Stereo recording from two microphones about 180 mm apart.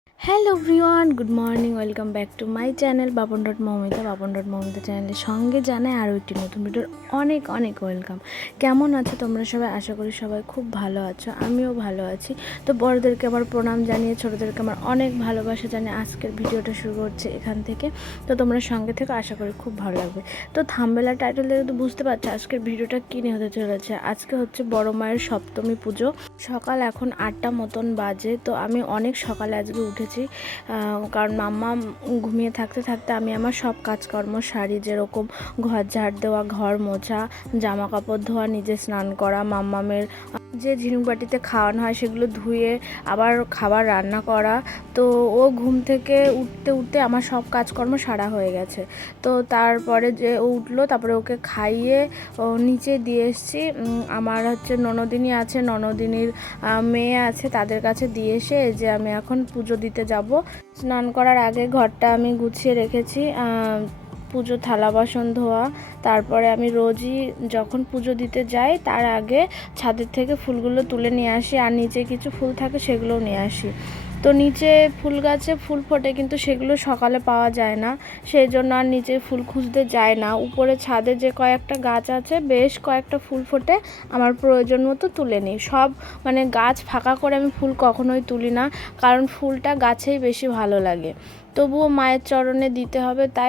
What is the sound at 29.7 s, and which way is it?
Speech, centre (ahead or behind).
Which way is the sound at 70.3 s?
10° left (ahead or behind).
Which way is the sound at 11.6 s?
10° left (ahead or behind).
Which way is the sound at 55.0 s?
15° left (ahead or behind).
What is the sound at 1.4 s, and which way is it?
Speech, 5° left (ahead or behind).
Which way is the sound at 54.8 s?
5° left (ahead or behind).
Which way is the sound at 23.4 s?
5° left (ahead or behind).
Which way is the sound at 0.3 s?
25° left (ahead or behind).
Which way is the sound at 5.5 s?
30° left (ahead or behind).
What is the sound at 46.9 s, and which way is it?
A woman's voice, 15° left (ahead or behind).